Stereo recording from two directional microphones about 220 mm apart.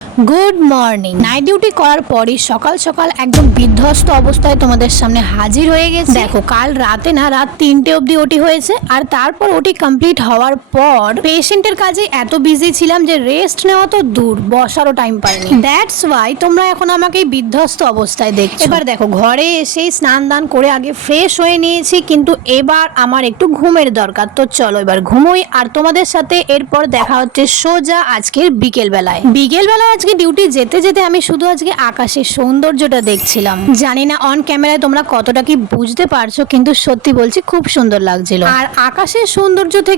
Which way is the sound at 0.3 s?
45° right (ahead or behind).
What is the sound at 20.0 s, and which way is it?
A woman's voice, 35° right (ahead or behind).